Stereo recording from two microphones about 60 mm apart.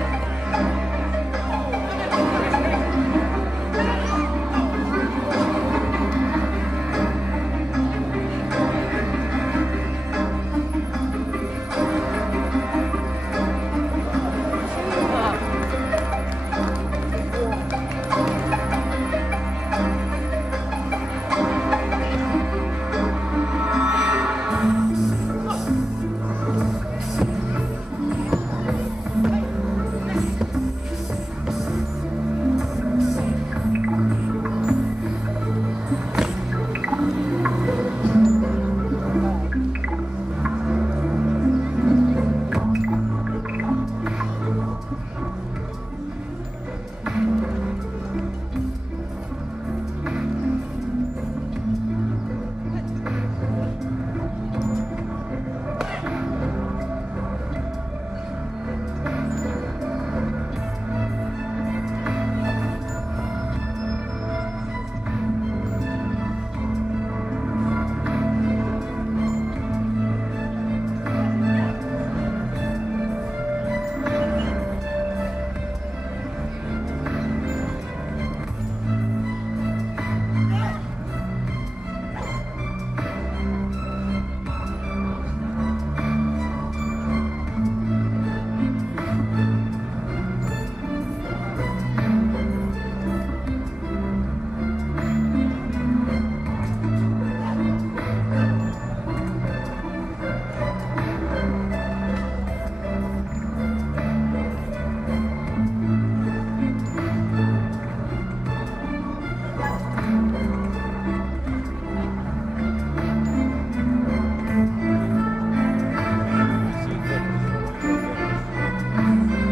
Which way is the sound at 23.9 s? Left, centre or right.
Centre.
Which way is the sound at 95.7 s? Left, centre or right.
Centre.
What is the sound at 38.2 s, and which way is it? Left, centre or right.
Music, centre.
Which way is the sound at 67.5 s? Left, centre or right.
Centre.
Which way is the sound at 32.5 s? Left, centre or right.
Centre.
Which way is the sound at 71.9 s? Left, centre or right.
Centre.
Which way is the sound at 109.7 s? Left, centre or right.
Centre.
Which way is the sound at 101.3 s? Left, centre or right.
Centre.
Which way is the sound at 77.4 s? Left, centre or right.
Right.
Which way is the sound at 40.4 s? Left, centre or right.
Centre.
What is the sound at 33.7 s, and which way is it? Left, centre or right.
Music, right.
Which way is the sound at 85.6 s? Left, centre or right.
Centre.